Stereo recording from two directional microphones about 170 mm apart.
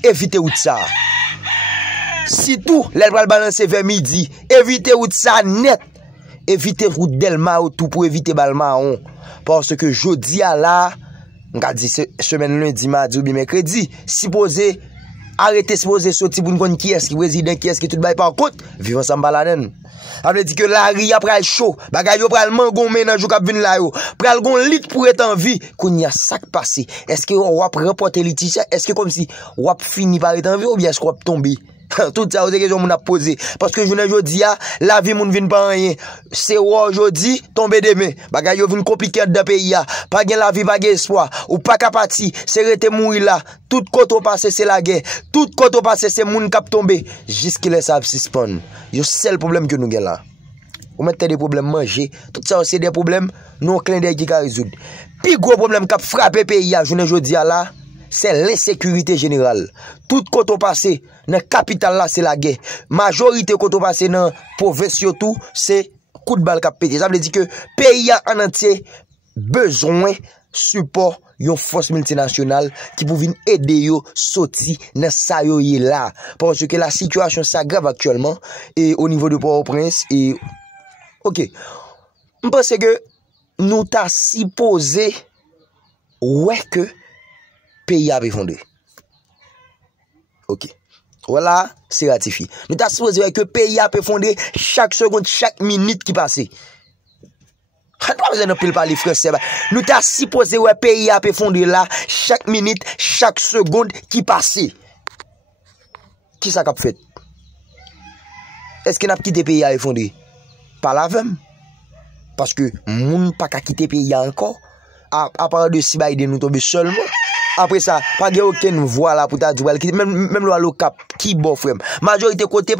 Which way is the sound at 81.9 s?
10° left (ahead or behind).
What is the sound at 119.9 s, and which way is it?
Speech, 15° left (ahead or behind).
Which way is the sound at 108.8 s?
5° left (ahead or behind).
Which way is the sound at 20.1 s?
25° right (ahead or behind).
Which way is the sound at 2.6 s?
10° right (ahead or behind).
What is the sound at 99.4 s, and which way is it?
A woman's voice, 10° left (ahead or behind).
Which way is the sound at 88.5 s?
15° right (ahead or behind).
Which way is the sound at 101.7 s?
5° left (ahead or behind).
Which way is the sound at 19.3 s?
10° right (ahead or behind).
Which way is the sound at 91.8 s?
15° left (ahead or behind).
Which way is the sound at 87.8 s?
5° left (ahead or behind).